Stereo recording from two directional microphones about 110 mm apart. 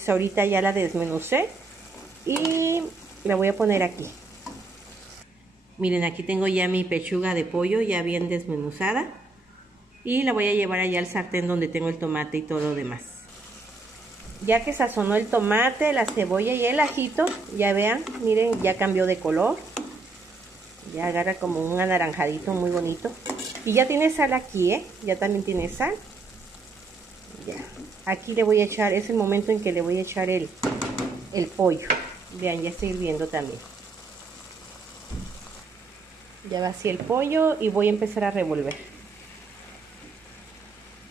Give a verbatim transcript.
Ahorita ya la desmenucé y la voy a poner aquí. Miren, aquí tengo ya mi pechuga de pollo ya bien desmenuzada y la voy a llevar allá al sartén donde tengo el tomate y todo lo demás. Ya que sazonó el tomate, la cebolla y el ajito, ya vean, miren, ya cambió de color. Ya agarra como un anaranjadito muy bonito. Y ya tiene sal aquí, ¿eh? Ya también tiene sal. Ya. Aquí le voy a echar, es el momento en que le voy a echar el, el pollo. Vean, ya está hirviendo también. Ya vacié el pollo y voy a empezar a revolver.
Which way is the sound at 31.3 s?
30° right (ahead or behind).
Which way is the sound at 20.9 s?
15° right (ahead or behind).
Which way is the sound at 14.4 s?
20° right (ahead or behind).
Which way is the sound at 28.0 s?
20° right (ahead or behind).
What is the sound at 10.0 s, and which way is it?
Speech, 15° right (ahead or behind).